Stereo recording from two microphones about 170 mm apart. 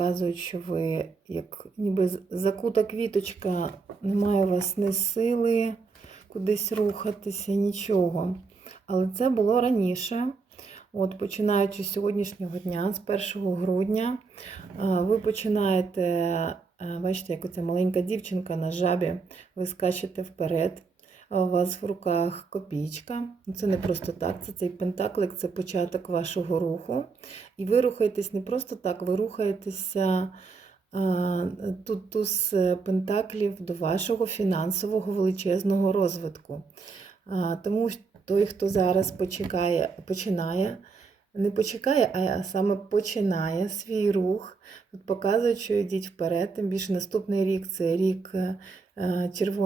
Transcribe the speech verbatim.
Показують, що ви, як ніби закута квіточка, немає у вас ні сили кудись рухатися, нічого. Але це було раніше. От, починаючи з сьогоднішнього дня, з першого грудня, ви починаєте, бачите, як оця маленька дівчинка на жабі, ви скачете вперед, а у вас в руках копійка. Це не просто так, це цей пентаклик, це початок вашого руху. І ви рухаєтесь не просто так, ви рухаєтеся тут туз пентаклів до вашого фінансового величезного розвитку. Тому той, хто зараз почекає, починає, не почекає, а саме починає свій рух, тут показують, що йдіть вперед, тим більше наступний рік – це рік червоного.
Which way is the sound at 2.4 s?
30° left (ahead or behind).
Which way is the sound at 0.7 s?
30° left (ahead or behind).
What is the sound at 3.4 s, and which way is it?
Speech, 45° left (ahead or behind).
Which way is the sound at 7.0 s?
40° left (ahead or behind).